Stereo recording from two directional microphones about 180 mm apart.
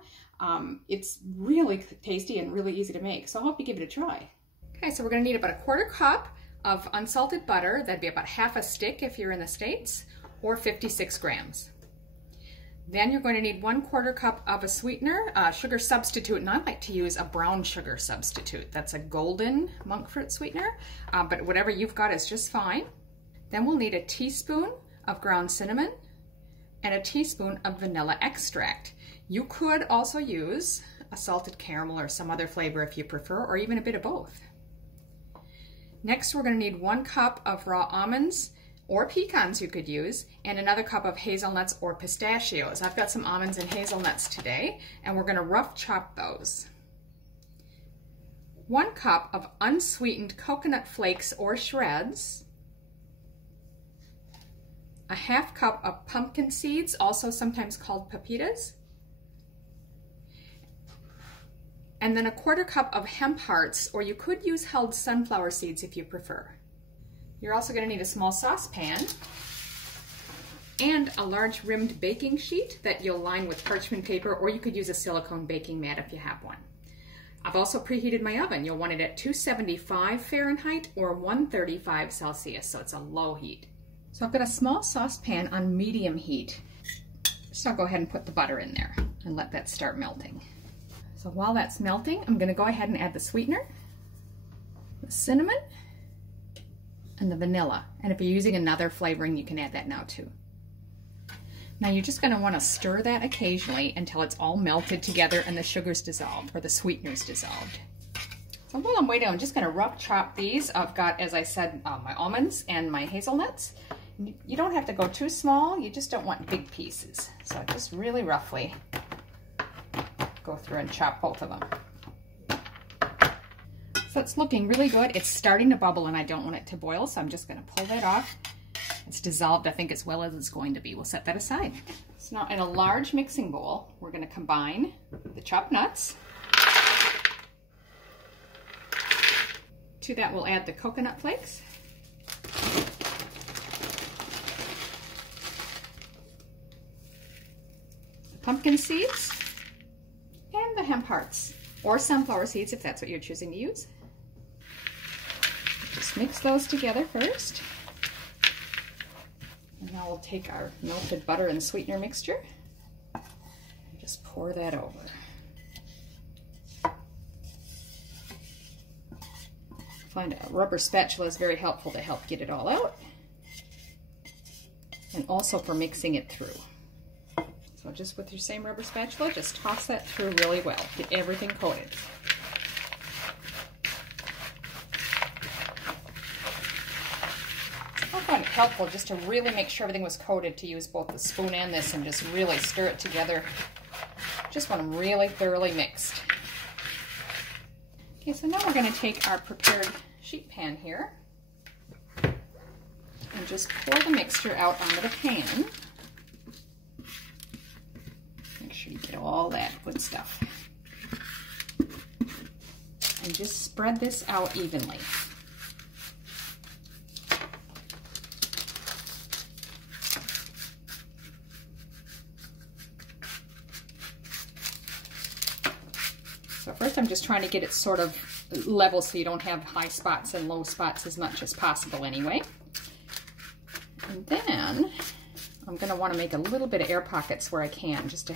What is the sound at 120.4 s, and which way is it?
Speech, 15° right (ahead or behind).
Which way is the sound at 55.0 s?
65° right (ahead or behind).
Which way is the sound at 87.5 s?
55° right (ahead or behind).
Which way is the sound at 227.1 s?
35° right (ahead or behind).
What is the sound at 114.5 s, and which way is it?
Speech, 20° right (ahead or behind).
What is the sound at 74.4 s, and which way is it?
Speech, 65° right (ahead or behind).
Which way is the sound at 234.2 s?
30° right (ahead or behind).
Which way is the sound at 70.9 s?
60° right (ahead or behind).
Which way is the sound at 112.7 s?
35° right (ahead or behind).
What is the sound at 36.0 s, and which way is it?
A woman's voice, 65° right (ahead or behind).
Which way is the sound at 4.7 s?
60° right (ahead or behind).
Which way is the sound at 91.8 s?
45° right (ahead or behind).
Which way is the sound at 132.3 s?
40° right (ahead or behind).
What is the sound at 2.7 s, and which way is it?
Speech, 35° right (ahead or behind).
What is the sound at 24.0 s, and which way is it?
A woman's voice, 60° right (ahead or behind).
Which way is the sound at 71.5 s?
60° right (ahead or behind).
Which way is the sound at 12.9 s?
60° right (ahead or behind).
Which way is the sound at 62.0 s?
65° right (ahead or behind).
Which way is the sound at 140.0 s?
45° right (ahead or behind).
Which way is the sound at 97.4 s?
65° right (ahead or behind).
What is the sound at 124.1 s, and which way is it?
Speech, 50° right (ahead or behind).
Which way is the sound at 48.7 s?
65° right (ahead or behind).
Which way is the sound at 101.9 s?
60° right (ahead or behind).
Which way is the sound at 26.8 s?
60° right (ahead or behind).